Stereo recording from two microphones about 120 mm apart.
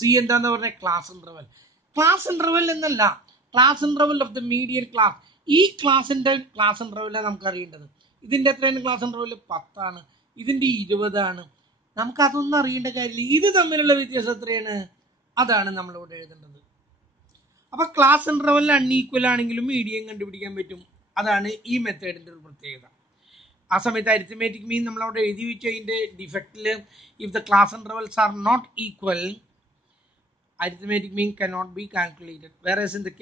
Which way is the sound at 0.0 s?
30° right (ahead or behind).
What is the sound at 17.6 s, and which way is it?
Speech, 25° right (ahead or behind).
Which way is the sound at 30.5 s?
15° right (ahead or behind).